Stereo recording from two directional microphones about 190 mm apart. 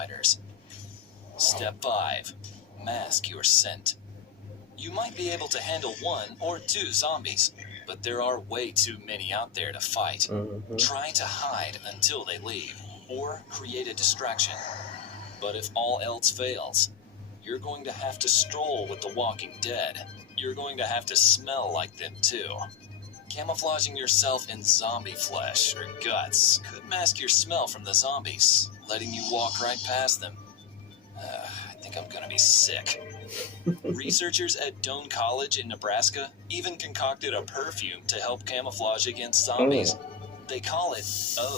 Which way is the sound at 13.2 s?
30° left (ahead or behind).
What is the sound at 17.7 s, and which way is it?
Speech, 30° left (ahead or behind).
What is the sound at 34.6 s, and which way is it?
Speech, 30° left (ahead or behind).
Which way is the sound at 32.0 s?
35° left (ahead or behind).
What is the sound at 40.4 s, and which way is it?
Speech, 30° left (ahead or behind).